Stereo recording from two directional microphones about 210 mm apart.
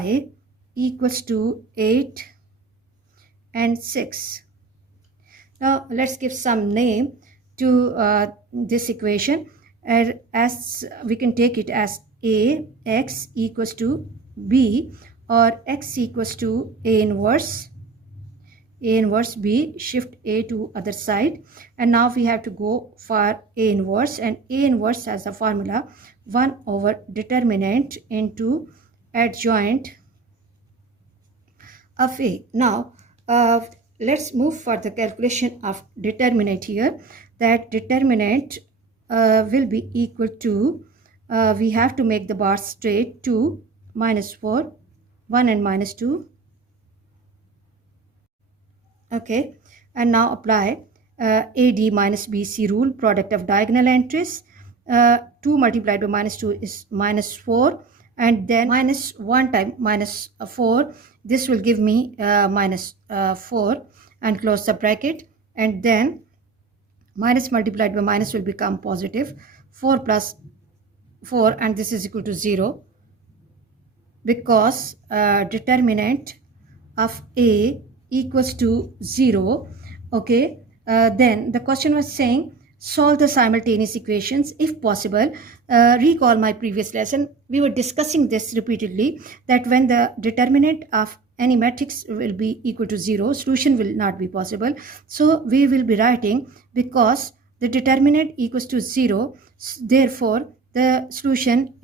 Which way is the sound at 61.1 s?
45° right (ahead or behind).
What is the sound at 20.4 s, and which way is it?
A woman's voice, 45° right (ahead or behind).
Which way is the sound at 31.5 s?
40° right (ahead or behind).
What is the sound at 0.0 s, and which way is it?
A woman's voice, 45° right (ahead or behind).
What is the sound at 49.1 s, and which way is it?
A woman's voice, 35° right (ahead or behind).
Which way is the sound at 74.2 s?
45° right (ahead or behind).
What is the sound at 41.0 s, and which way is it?
Speech, 45° right (ahead or behind).